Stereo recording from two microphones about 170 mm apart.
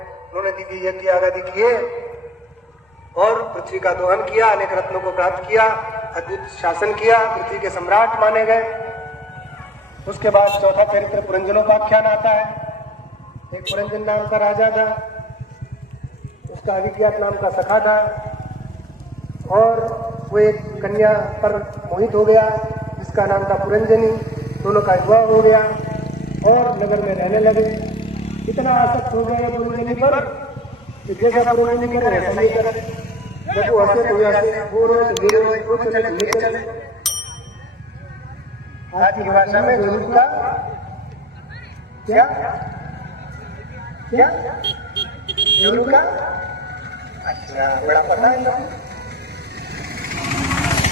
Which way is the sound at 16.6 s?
35° left (ahead or behind).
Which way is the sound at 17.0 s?
35° left (ahead or behind).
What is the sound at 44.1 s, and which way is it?
Vehicle, 90° right.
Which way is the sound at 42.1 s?
90° right.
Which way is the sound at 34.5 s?
65° right (ahead or behind).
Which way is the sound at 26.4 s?
50° left (ahead or behind).